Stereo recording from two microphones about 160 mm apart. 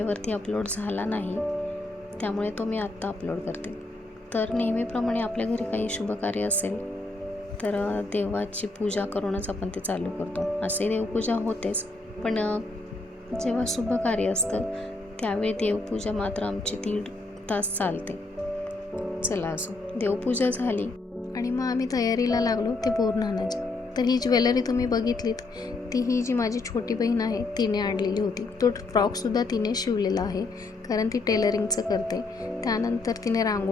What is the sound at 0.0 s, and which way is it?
Speech, 10° left (ahead or behind).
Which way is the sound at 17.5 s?
10° left (ahead or behind).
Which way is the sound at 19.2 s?
15° left (ahead or behind).